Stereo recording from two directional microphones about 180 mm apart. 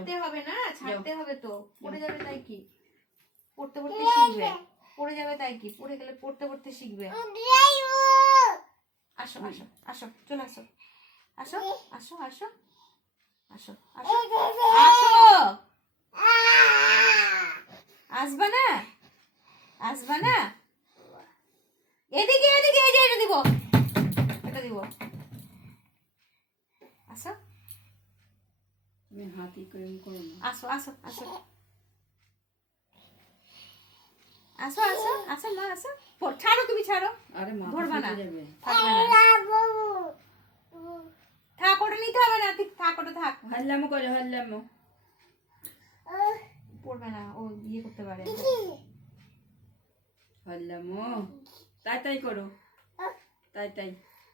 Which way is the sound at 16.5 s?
25° left (ahead or behind).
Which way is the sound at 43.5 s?
45° left (ahead or behind).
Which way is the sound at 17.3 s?
20° left (ahead or behind).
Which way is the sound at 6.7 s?
20° left (ahead or behind).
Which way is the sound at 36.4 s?
15° left (ahead or behind).